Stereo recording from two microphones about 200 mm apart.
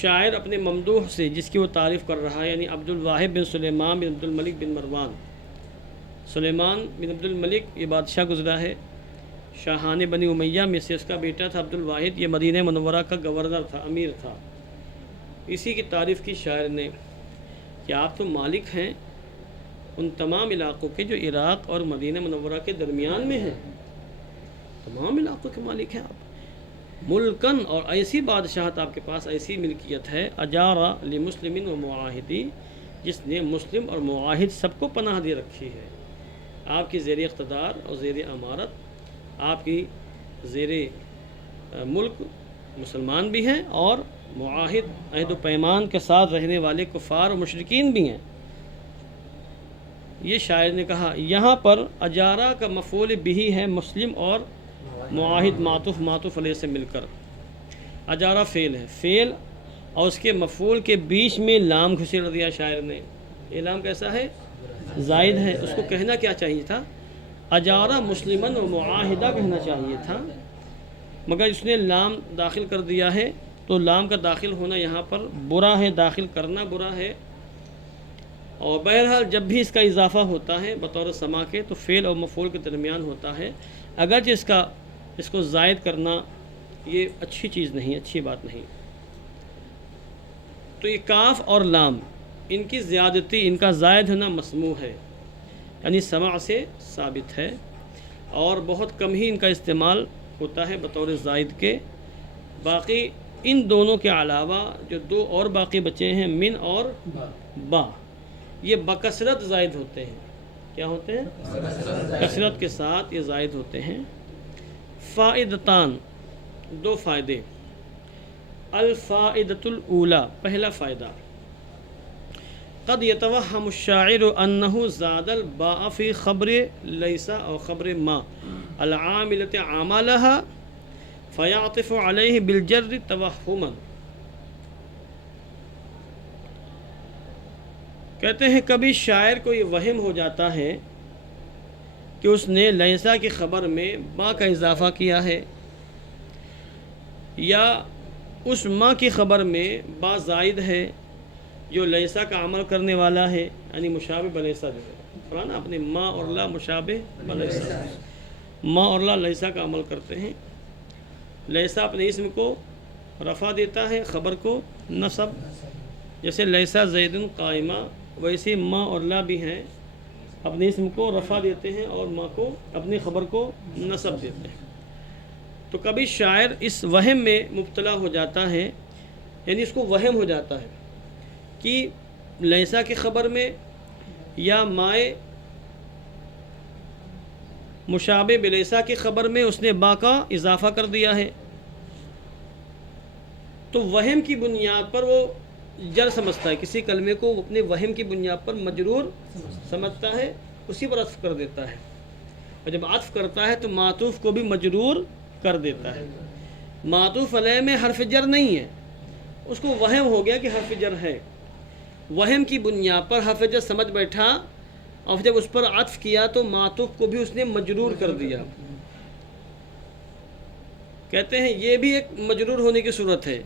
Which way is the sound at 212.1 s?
50° right (ahead or behind).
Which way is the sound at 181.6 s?
50° right (ahead or behind).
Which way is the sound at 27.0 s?
50° right (ahead or behind).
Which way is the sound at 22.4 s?
50° right (ahead or behind).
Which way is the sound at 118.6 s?
50° right (ahead or behind).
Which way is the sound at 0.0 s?
50° right (ahead or behind).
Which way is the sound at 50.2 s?
45° right (ahead or behind).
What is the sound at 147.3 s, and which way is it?
A man's voice, 45° right (ahead or behind).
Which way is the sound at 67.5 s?
40° right (ahead or behind).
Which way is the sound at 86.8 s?
50° right (ahead or behind).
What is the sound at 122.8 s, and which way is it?
A man's voice, 45° right (ahead or behind).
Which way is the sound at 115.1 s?
50° right (ahead or behind).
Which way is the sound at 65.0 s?
35° right (ahead or behind).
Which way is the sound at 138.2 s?
50° right (ahead or behind).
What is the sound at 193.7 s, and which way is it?
Speech, 45° right (ahead or behind).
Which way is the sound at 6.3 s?
50° right (ahead or behind).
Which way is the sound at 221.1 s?
50° right (ahead or behind).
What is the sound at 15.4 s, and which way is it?
Speech, 50° right (ahead or behind).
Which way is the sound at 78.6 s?
50° right (ahead or behind).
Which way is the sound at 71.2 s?
40° right (ahead or behind).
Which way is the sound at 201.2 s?
50° right (ahead or behind).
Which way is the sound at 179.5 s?
50° right (ahead or behind).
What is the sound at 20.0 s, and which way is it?
Speech, 50° right (ahead or behind).